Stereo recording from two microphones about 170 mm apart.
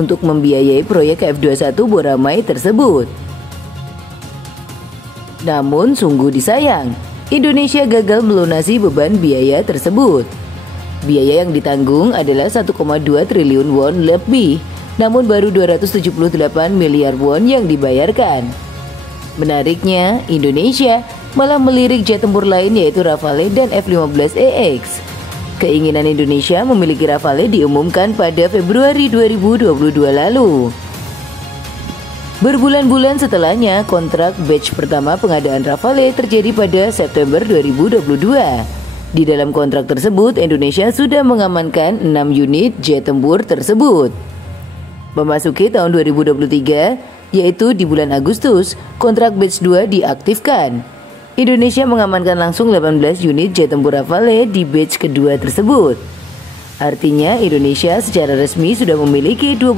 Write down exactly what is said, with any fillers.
untuk membiayai proyek F dua puluh satu Boramai tersebut. Namun sungguh disayang, Indonesia gagal melunasi beban biaya tersebut. Biaya yang ditanggung adalah satu koma dua triliun won lebih, namun baru dua ratus tujuh puluh delapan miliar won yang dibayarkan. Menariknya, Indonesia malah melirik jet tempur lain yaitu Rafale dan F lima belas E X. Keinginan Indonesia memiliki Rafale diumumkan pada Februari dua ribu dua puluh dua lalu. Berbulan-bulan setelahnya, kontrak batch pertama pengadaan Rafale terjadi pada September dua ribu dua puluh dua. Di dalam kontrak tersebut, Indonesia sudah mengamankan enam unit jet tempur tersebut. Memasuki tahun dua ribu dua puluh tiga, yaitu di bulan Agustus, kontrak batch dua diaktifkan. Indonesia mengamankan langsung delapan belas unit jet tempur Rafale di batch kedua tersebut. Artinya Indonesia secara resmi sudah memiliki dua puluh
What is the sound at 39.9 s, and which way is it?
Speech, 15° left (ahead or behind).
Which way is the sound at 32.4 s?
25° left (ahead or behind).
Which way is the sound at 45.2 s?
15° left (ahead or behind).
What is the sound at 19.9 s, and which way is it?
Speech, 30° left (ahead or behind).